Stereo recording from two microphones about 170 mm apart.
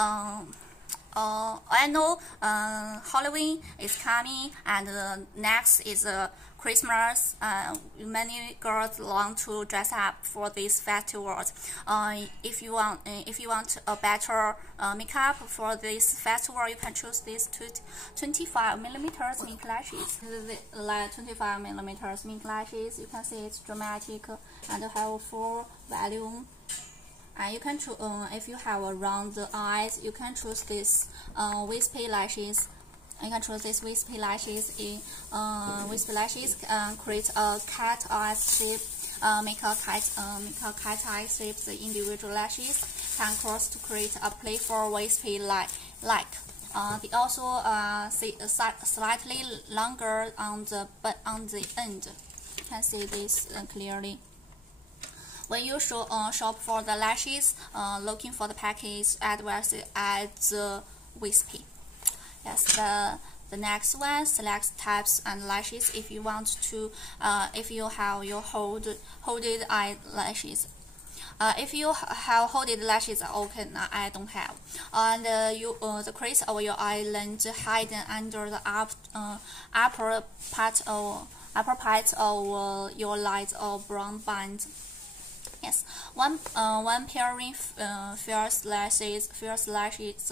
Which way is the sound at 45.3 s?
5° right (ahead or behind).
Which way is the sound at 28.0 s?
20° right (ahead or behind).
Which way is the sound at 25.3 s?
25° right (ahead or behind).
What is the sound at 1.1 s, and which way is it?
A woman's voice, 5° right (ahead or behind).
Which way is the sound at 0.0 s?
5° right (ahead or behind).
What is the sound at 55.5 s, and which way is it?
Speech, 10° right (ahead or behind).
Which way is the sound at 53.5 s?
25° right (ahead or behind).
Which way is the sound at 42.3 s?
10° right (ahead or behind).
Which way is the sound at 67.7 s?
Centre (ahead or behind).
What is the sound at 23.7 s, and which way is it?
Speech, centre (ahead or behind).